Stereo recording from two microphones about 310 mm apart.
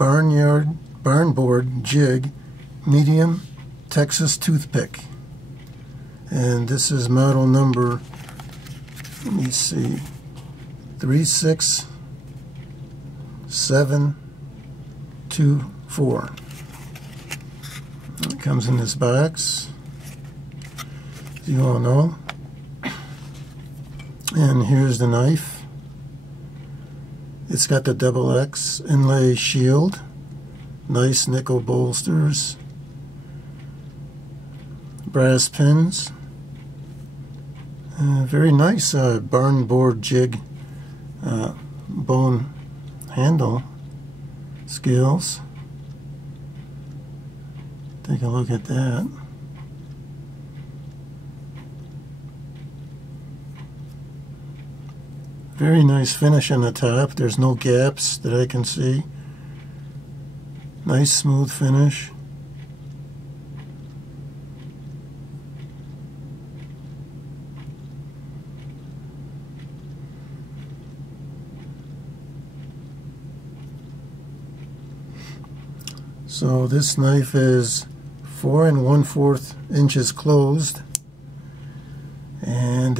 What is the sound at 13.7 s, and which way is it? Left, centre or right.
Speech, centre.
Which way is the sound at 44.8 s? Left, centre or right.
Centre.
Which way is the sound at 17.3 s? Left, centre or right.
Centre.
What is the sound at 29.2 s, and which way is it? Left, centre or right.
Speech, right.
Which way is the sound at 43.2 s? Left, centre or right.
Right.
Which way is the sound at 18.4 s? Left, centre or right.
Centre.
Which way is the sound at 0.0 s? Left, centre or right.
Centre.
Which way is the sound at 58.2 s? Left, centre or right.
Right.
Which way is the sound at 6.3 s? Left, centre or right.
Centre.